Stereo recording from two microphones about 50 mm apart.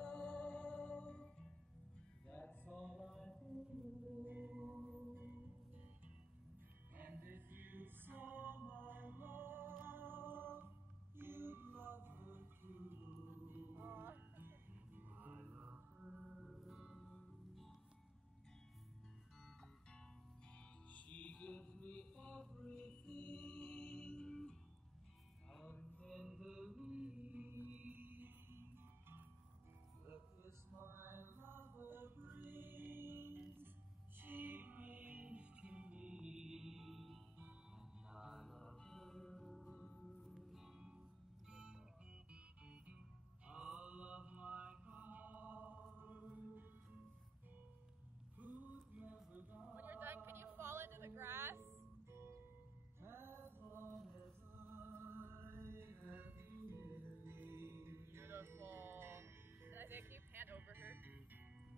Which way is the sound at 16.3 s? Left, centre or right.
Centre.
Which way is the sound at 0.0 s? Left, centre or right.
Centre.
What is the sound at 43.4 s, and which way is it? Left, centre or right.
Mantra, centre.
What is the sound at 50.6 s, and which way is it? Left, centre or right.
Music, right.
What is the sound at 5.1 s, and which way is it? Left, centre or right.
Music, right.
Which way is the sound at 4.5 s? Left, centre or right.
Right.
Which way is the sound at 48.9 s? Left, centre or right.
Right.